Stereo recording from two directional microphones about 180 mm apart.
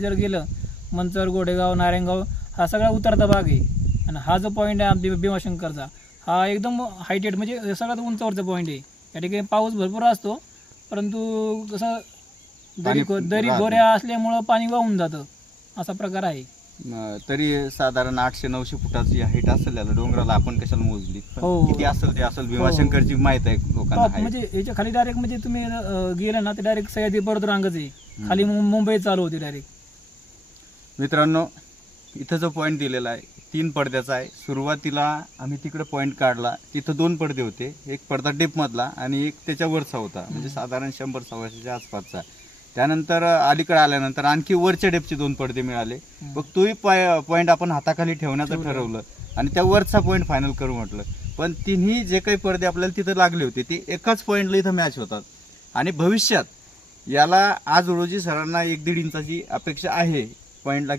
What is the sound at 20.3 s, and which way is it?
Cricket, 5° right (ahead or behind).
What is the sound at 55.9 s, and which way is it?
Speech, 5° right (ahead or behind).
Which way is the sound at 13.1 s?
Centre (ahead or behind).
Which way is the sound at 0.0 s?
5° left (ahead or behind).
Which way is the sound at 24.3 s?
15° left (ahead or behind).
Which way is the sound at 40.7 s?
10° right (ahead or behind).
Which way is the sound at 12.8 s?
20° right (ahead or behind).